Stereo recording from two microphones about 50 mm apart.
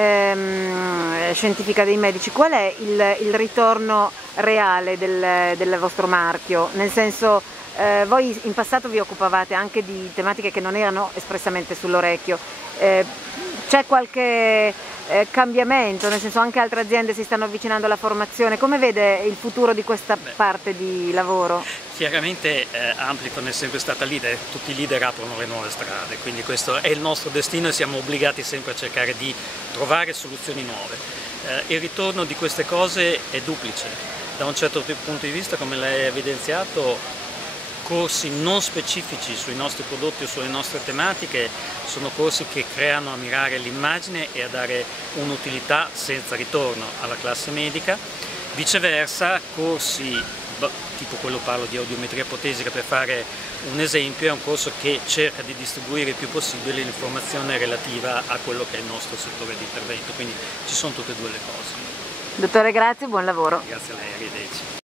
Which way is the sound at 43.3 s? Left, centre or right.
Centre.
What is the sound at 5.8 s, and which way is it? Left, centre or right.
Speech, right.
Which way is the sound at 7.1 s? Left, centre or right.
Right.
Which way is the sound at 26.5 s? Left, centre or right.
Centre.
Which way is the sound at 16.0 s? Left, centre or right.
Right.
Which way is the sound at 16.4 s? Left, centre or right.
Right.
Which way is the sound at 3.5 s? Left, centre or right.
Right.